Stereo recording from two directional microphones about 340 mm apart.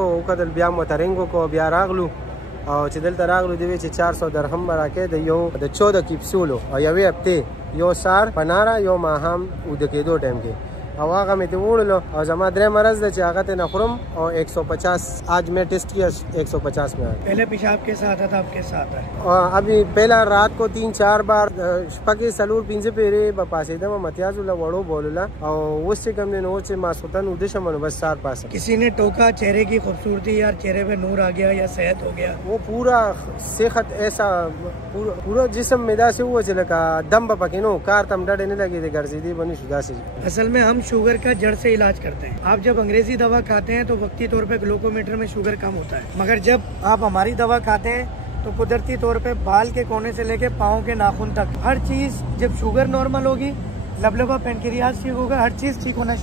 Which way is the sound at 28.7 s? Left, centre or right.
Right.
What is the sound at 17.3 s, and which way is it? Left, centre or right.
Speech, right.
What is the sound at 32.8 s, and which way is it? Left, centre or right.
Speech, centre.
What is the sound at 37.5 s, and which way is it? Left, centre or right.
Speech, centre.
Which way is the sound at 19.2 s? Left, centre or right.
Centre.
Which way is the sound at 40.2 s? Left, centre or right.
Right.